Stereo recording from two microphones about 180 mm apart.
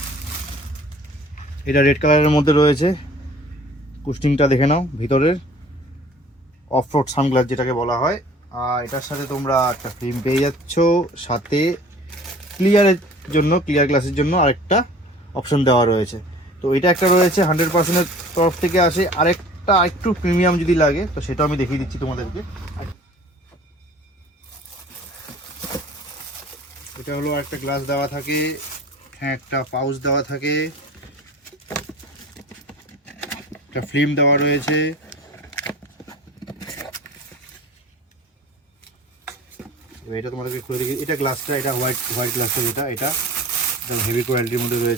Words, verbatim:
এটা রেড কালারের মধ্যে রয়েছে, কুশনিংটা দেখে নাও ভিতরের, অফ রোড সানগ্লাস যেটাকে বলা হয়। আর এটার সাথে তোমরা একটা ফ্রেম পেয়ে যাচ্ছ, সাথে ক্লিয়ারের জন্য ক্লিয়ার গ্লাসের জন্য আরেকটা অপশন দেওয়া রয়েছে। তো এটা একটা রয়েছে হান্ড্রেড পার্সেন্টের তরফ থেকে আসে। আরেকটা একটু প্রিমিয়াম যদি লাগে তো সেটাও আমি দেখিয়ে দিচ্ছি তোমাদেরকে। এটা হলো একটা গ্লাস দেওয়া থাকে, হ্যাঁ একটা পাউচ দেওয়া থাকে, একটা ফিল্ম দেওয়া রয়েছে, এটা তোমাদেরকে খুলে দেখি। এটা গ্লাসটা, এটা হোয়াইট হোয়াইট গ্লাসটা, যেটা এটা হেভি কোয়ালিটির মধ্যে রয়েছে।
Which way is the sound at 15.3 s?
25° left (ahead or behind).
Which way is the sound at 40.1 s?
20° left (ahead or behind).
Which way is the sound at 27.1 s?
65° left (ahead or behind).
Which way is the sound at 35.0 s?
15° left (ahead or behind).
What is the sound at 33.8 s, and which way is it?
Speech, 90° left.